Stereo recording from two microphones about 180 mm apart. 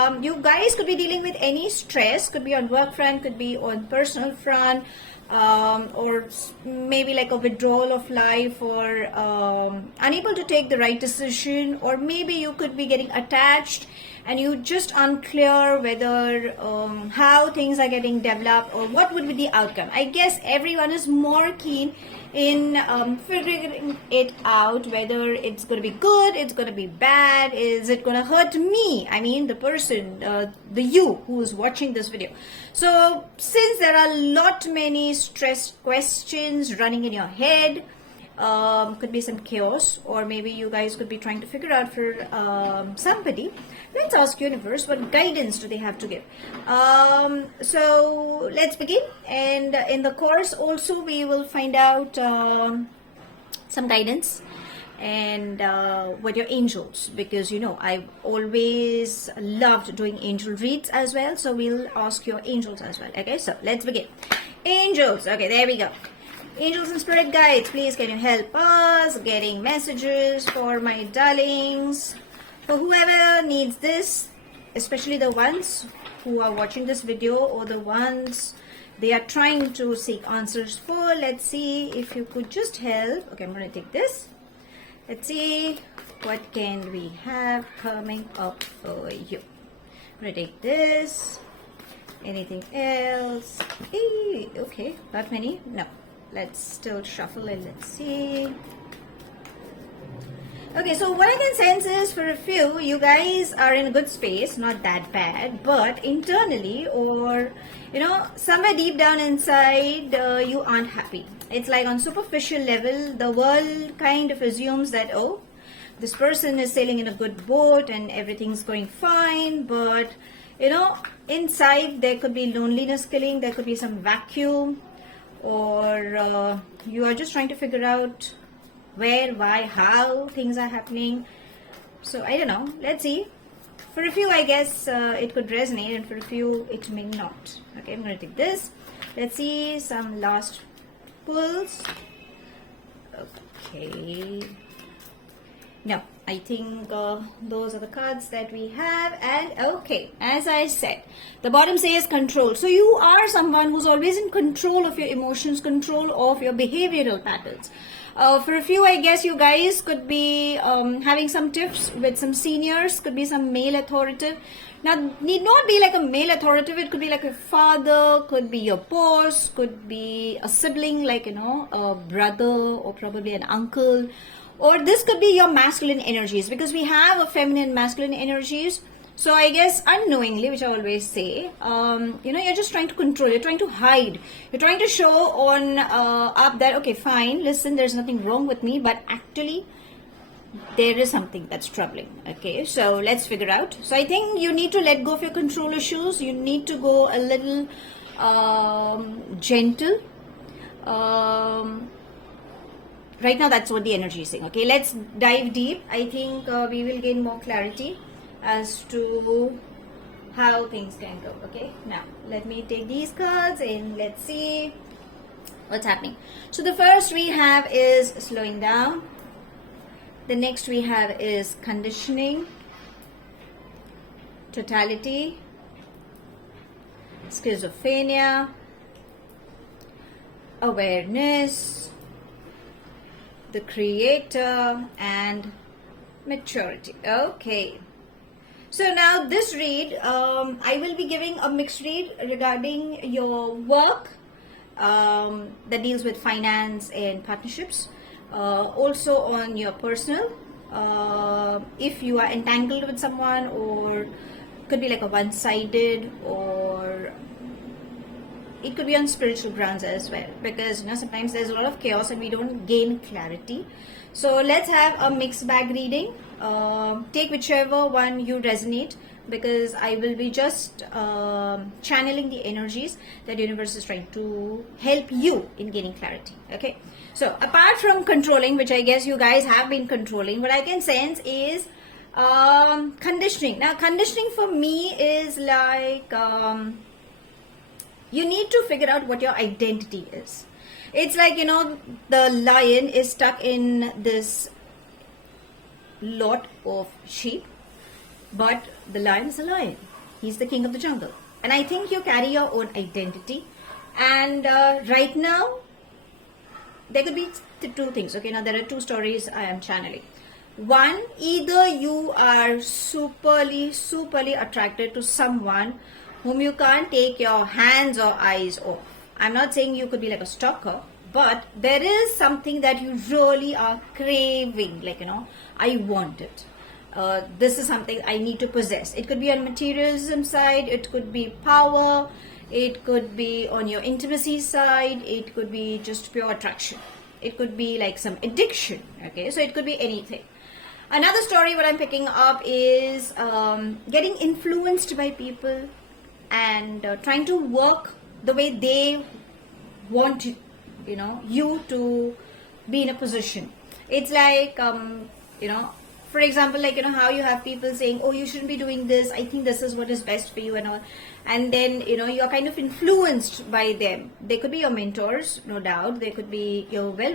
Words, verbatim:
Um, you guys could be dealing with any stress, could be on work front, could be on personal front, um, or maybe like a withdrawal of life, or um, unable to take the right decision, or maybe you could be getting attached and you just unclear whether um, how things are getting developed or what would be the outcome. I guess everyone is more keen in um, figuring it out, whether it's going to be good, it's going to be bad, is it going to hurt me, I mean the person, uh, the you who is watching this video. So since there are a lot many stress questions running in your head, um, could be some chaos, or maybe you guys could be trying to figure out for um, somebody, let's ask universe, what guidance do they have to give? Um, so let's begin, and in the course also we will find out um, some guidance and uh, what your angels, because you know I've always loved doing angel reads as well, so we'll ask your angels as well. Okay, so let's begin. Angels, okay, there we go. Angels and spirit guides, please can you help us getting messages for my darlings, for whoever needs this, especially the ones who are watching this video or the ones they are trying to seek answers for. Let's see if you could just help. Okay, I'm going to take this. Let's see what can we have coming up for you. I'm going to take this. Anything else? Hey, okay, that many? No. Let's still shuffle it. Let's see. Okay, so what I can sense is for a few, you guys are in a good space, not that bad, but internally, or you know, somewhere deep down inside, uh, you aren't happy. It's like on superficial level, the world kind of assumes that, oh, this person is sailing in a good boat and everything's going fine, but you know, inside there could be loneliness killing, there could be some vacuum, or uh, you are just trying to figure out where, why, how things are happening. So I don't know, let's see. For a few, I guess uh, it could resonate, and for a few it may not. Okay, I'm going to take this. Let's see some last pulls. Okay, no, I think uh, those are the cards that we have. And okay, as I said, the bottom says control. So you are someone who's always in control of your emotions, control of your behavioral patterns. Uh, for a few, I guess you guys could be um, having some tips with some seniors, could be some male authoritative. Now, need not be like a male authoritative, it could be like a father, could be your boss, could be a sibling, like, you know, a brother or probably an uncle. Or this could be your masculine energies, because we have a feminine masculine energies. So I guess unknowingly, which I always say, um, you know, you're just trying to control, you're trying to hide, you're trying to show on uh, up that, okay, fine, listen, there's nothing wrong with me, but actually there is something that's troubling. Okay, so let's figure out. So I think you need to let go of your control issues, you need to go a little um, gentle. Um, Right now, that's what the energy is saying. Okay, let's dive deep. I think uh, we will gain more clarity as to how things can go. Okay, now let me take these cards and let's see what's happening. So the first we have is slowing down. The next we have is conditioning, totality, schizophrenia, awareness, the creator, and maturity. Okay. So now this read, um, I will be giving a mixed read regarding your work um, that deals with finance and partnerships. Uh, also on your personal, uh, if you are entangled with someone, or could be like a one-sided, or it could be on spiritual grounds as well, because you know sometimes there's a lot of chaos and we don't gain clarity. So let's have a mixed bag reading. Uh, take whichever one you resonate, because I will be just uh, channeling the energies that the universe is trying to help you in gaining clarity. Okay, so apart from controlling, which I guess you guys have been controlling, what I can sense is um, conditioning. Now conditioning for me is like um, you need to figure out what your identity is. It's like, you know, the lion is stuck in this lot of sheep, but the lion is a lion. He's the king of the jungle. And I think you carry your own identity. And uh, right now, there could be two things. Okay, now there are two stories I am channeling. One, either you are superly, superly attracted to someone whom you can't take your hands or eyes off. I'm not saying you could be like a stalker, but there is something that you really are craving, like, you know, I want it. Uh, this is something I need to possess. It could be on materialism side, it could be power, it could be on your intimacy side, it could be just pure attraction. It could be like some addiction, okay? So it could be anything. Another story what I'm picking up is um, getting influenced by people and uh, trying to work the way they want you, you know, you to be in a position. It's like, um, you know, for example, like, you know, how you have people saying, oh, you shouldn't be doing this. I think this is what is best for you and all. And then, you know, you're kind of influenced by them. They could be your mentors, no doubt. They could be your well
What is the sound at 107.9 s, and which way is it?
A woman's voice, 60° left (ahead or behind).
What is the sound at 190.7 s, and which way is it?
A woman's voice, 40° left (ahead or behind).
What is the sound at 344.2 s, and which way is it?
A woman's voice, 55° left (ahead or behind).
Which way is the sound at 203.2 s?
45° left (ahead or behind).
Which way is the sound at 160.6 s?
45° left (ahead or behind).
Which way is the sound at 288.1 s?
60° left (ahead or behind).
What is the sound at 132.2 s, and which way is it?
A woman's voice, 55° left (ahead or behind).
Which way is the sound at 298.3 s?
55° left (ahead or behind).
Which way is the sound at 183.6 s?
50° left (ahead or behind).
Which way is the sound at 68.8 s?
65° left (ahead or behind).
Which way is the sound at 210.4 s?
65° left (ahead or behind).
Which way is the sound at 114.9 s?
60° left (ahead or behind).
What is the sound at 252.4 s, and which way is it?
A woman's voice, 50° left (ahead or behind).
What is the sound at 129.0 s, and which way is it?
A woman's voice, 60° left (ahead or behind).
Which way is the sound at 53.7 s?
60° left (ahead or behind).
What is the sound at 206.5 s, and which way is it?
Speech, 55° left (ahead or behind).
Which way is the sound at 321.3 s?
55° left (ahead or behind).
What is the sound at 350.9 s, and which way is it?
A woman's voice, 55° left (ahead or behind).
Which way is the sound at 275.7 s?
50° left (ahead or behind).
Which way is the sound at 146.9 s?
35° left (ahead or behind).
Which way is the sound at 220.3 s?
50° left (ahead or behind).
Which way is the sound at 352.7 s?
50° left (ahead or behind).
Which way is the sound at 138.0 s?
55° left (ahead or behind).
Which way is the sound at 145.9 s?
60° left (ahead or behind).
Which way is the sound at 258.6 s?
55° left (ahead or behind).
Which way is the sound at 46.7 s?
55° left (ahead or behind).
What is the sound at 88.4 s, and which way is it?
Speech, 75° left (ahead or behind).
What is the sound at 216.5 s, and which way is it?
Speech, 50° left (ahead or behind).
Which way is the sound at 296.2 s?
55° left (ahead or behind).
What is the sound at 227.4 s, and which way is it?
Speech, 50° left (ahead or behind).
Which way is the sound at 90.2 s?
60° left (ahead or behind).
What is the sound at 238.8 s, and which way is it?
A woman's voice, 60° left (ahead or behind).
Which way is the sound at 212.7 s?
65° left (ahead or behind).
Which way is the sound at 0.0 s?
55° left (ahead or behind).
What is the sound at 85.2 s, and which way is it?
Speech, 60° left (ahead or behind).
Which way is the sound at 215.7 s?
60° left (ahead or behind).